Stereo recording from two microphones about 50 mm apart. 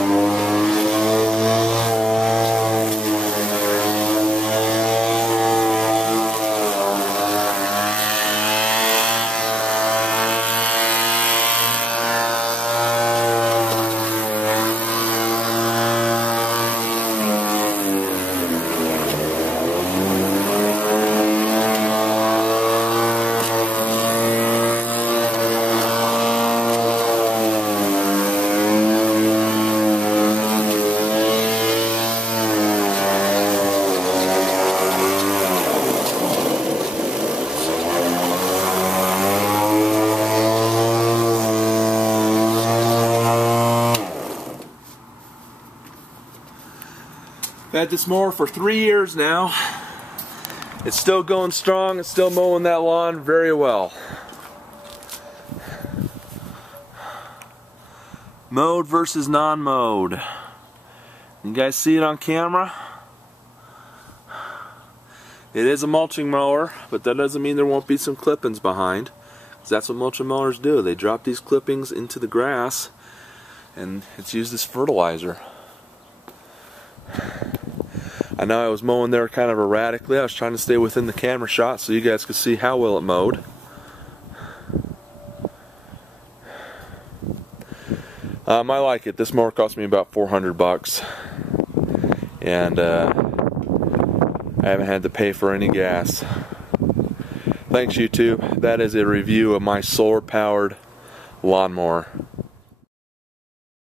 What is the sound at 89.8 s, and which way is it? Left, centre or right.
Speech, centre.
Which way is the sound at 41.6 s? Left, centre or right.
Centre.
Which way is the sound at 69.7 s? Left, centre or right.
Left.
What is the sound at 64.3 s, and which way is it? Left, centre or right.
Gasp, centre.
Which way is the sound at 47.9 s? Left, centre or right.
Left.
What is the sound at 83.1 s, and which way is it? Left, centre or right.
Speech, centre.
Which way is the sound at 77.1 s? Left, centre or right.
Centre.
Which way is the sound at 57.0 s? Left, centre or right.
Centre.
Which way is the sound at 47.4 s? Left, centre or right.
Left.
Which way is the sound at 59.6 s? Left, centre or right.
Centre.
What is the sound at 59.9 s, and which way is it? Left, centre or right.
Speech, right.